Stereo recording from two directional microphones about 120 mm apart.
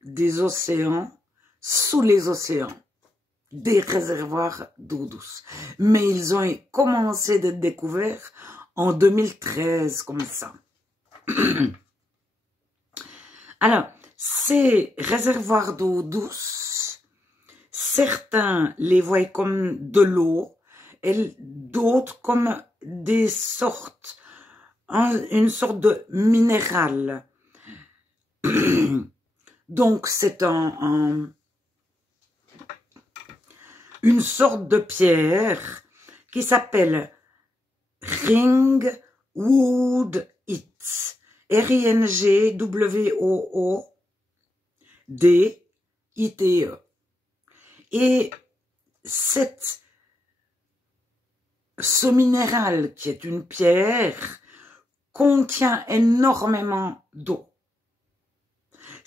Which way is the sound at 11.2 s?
15° right (ahead or behind).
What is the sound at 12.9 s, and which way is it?
Speech, 10° right (ahead or behind).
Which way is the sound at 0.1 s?
20° right (ahead or behind).